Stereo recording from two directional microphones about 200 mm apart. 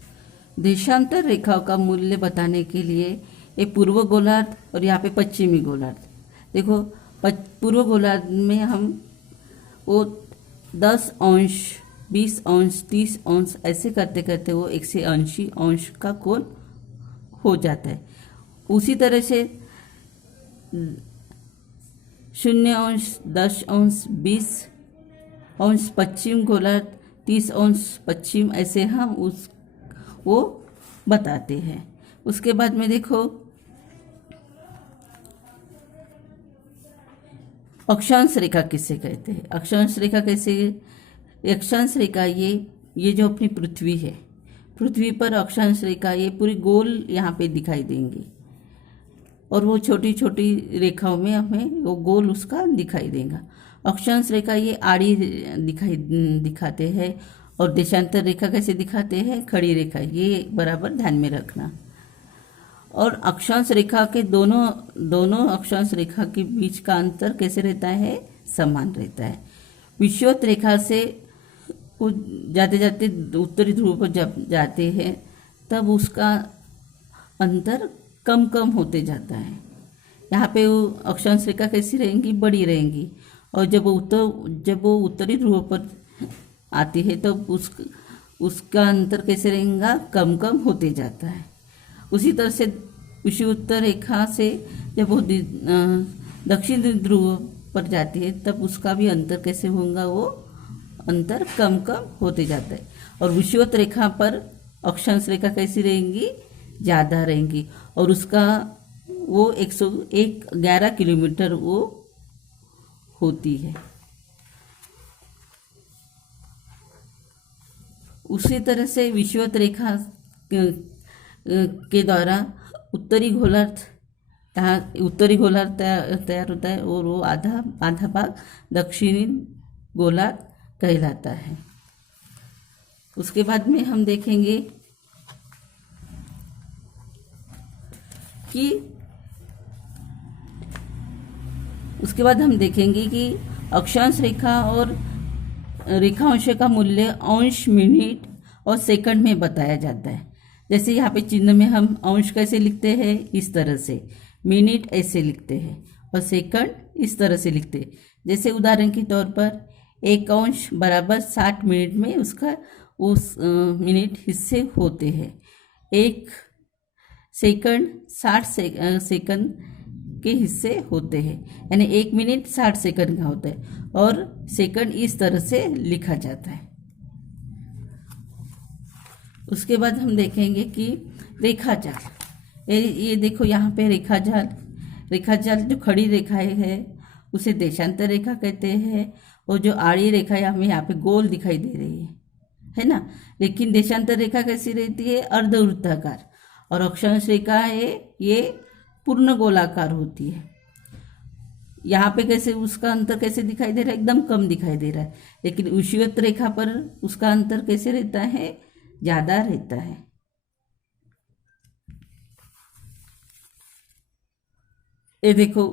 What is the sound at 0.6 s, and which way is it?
A woman's voice, 45° left (ahead or behind).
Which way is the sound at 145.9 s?
45° left (ahead or behind).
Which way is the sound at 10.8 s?
50° left (ahead or behind).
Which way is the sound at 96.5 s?
50° left (ahead or behind).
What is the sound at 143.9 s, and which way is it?
A woman's voice, 45° left (ahead or behind).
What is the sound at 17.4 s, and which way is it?
A woman's voice, 45° left (ahead or behind).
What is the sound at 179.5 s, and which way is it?
A woman's voice, 45° left (ahead or behind).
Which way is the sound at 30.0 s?
45° left (ahead or behind).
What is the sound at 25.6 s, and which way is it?
Speech, 45° left (ahead or behind).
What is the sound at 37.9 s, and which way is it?
Speech, 50° left (ahead or behind).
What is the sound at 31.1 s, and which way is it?
Speech, 45° left (ahead or behind).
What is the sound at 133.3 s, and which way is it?
Speech, 45° left (ahead or behind).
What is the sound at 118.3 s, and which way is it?
A woman's voice, 50° left (ahead or behind).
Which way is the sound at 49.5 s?
50° left (ahead or behind).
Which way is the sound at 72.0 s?
45° left (ahead or behind).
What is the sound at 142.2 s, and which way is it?
Speech, 45° left (ahead or behind).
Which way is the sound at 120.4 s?
50° left (ahead or behind).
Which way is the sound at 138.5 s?
50° left (ahead or behind).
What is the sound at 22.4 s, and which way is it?
A woman's voice, 45° left (ahead or behind).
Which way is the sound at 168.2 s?
50° left (ahead or behind).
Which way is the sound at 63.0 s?
50° left (ahead or behind).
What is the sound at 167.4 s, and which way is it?
A woman's voice, 45° left (ahead or behind).